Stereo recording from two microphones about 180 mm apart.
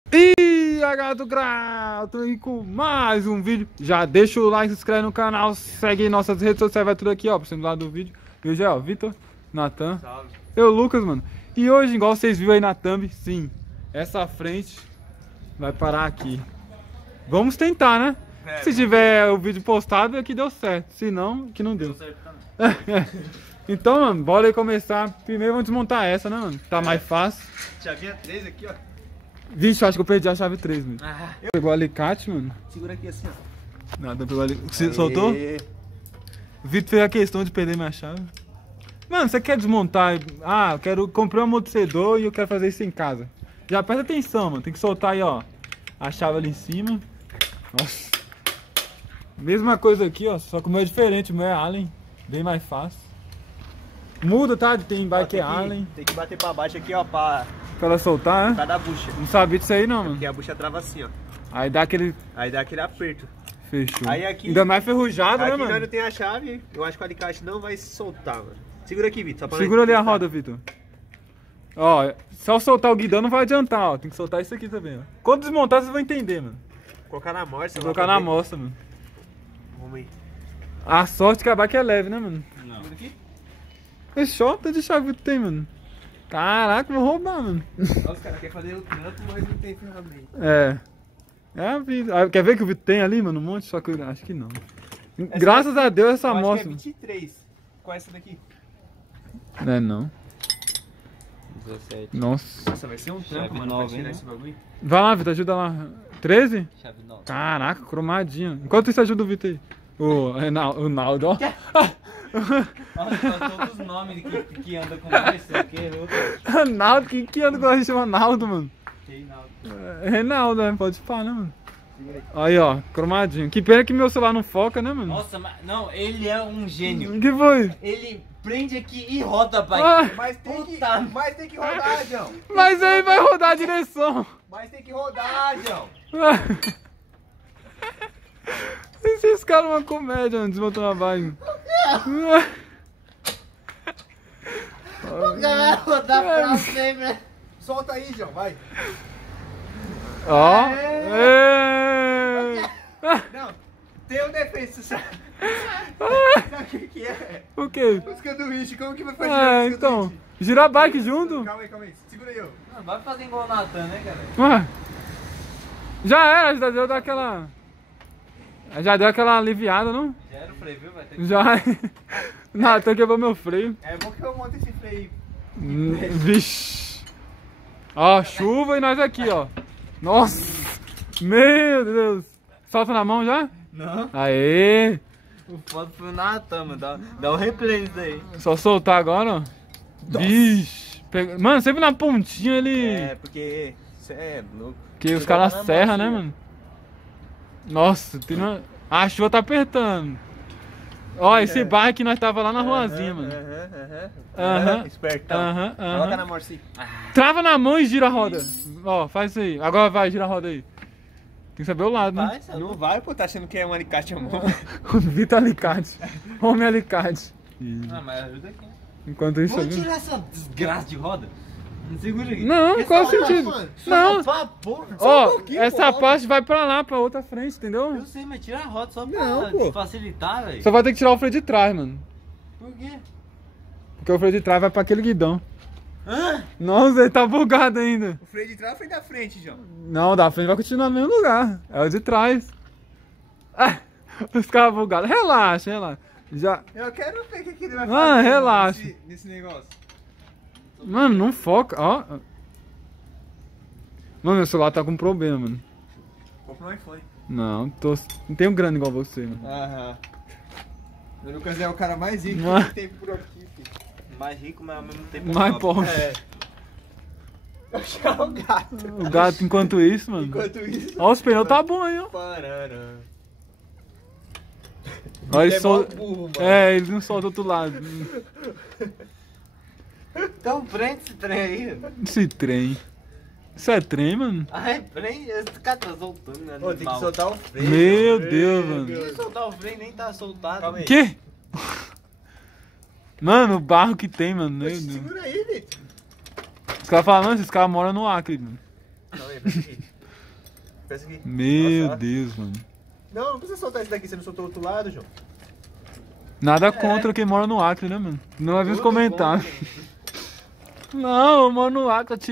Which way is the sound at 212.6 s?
40° left (ahead or behind).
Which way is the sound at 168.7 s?
10° left (ahead or behind).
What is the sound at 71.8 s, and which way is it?
Speech, 5° left (ahead or behind).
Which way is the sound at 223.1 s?
5° left (ahead or behind).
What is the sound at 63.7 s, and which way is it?
Speech, 10° left (ahead or behind).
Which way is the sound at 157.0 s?
10° left (ahead or behind).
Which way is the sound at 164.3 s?
10° left (ahead or behind).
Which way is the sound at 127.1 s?
10° left (ahead or behind).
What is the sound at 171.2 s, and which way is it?
Speech, 10° left (ahead or behind).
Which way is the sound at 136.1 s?
10° left (ahead or behind).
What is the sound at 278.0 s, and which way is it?
Speech, 30° left (ahead or behind).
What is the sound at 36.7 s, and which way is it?
Speech, centre (ahead or behind).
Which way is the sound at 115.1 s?
10° left (ahead or behind).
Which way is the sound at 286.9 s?
15° left (ahead or behind).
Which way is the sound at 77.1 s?
10° right (ahead or behind).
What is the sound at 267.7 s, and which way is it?
Speech, 25° left (ahead or behind).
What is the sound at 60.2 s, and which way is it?
Speech, 10° right (ahead or behind).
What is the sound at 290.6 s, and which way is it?
Speech, 20° left (ahead or behind).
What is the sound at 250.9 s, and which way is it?
Speech, 5° left (ahead or behind).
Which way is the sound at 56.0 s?
10° right (ahead or behind).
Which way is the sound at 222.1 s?
5° left (ahead or behind).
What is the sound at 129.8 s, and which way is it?
Speech, 10° left (ahead or behind).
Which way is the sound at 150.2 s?
10° left (ahead or behind).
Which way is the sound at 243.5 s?
10° left (ahead or behind).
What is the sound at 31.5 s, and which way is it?
Speech, 5° left (ahead or behind).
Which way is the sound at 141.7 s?
20° right (ahead or behind).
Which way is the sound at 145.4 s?
20° right (ahead or behind).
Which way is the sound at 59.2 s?
10° left (ahead or behind).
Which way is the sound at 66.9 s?
20° right (ahead or behind).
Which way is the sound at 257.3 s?
5° left (ahead or behind).